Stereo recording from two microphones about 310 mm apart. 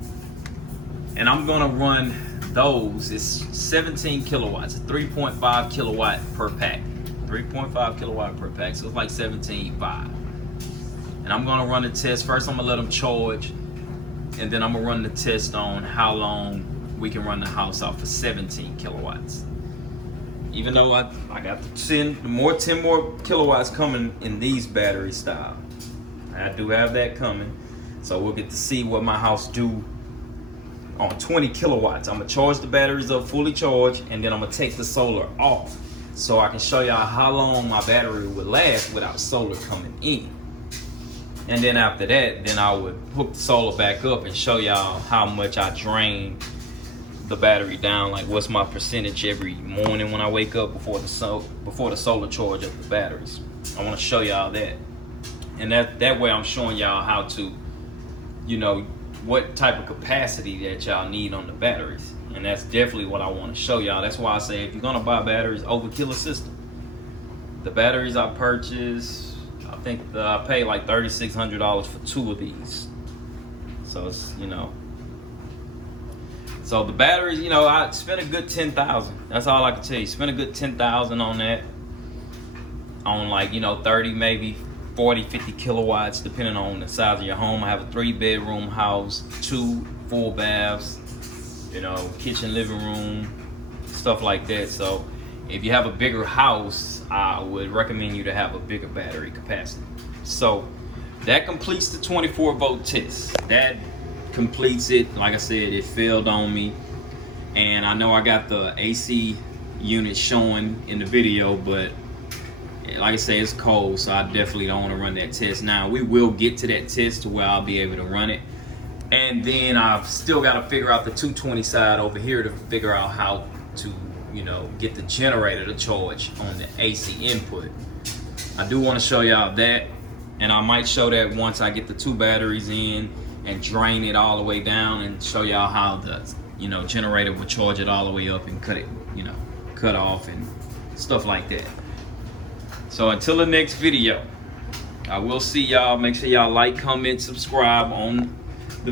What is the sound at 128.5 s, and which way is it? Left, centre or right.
Speech, centre.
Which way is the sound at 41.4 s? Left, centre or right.
Centre.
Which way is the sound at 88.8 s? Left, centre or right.
Centre.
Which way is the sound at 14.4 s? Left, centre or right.
Centre.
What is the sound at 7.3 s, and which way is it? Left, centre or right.
Speech, centre.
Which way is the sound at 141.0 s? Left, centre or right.
Centre.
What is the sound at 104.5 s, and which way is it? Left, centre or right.
Speech, centre.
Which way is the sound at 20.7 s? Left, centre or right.
Right.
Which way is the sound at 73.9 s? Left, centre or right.
Centre.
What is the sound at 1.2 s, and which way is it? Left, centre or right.
A man's voice, centre.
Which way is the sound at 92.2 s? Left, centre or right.
Centre.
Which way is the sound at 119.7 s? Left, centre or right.
Centre.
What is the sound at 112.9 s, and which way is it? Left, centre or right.
Speech, centre.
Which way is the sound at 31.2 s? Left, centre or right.
Centre.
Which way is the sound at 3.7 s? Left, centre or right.
Centre.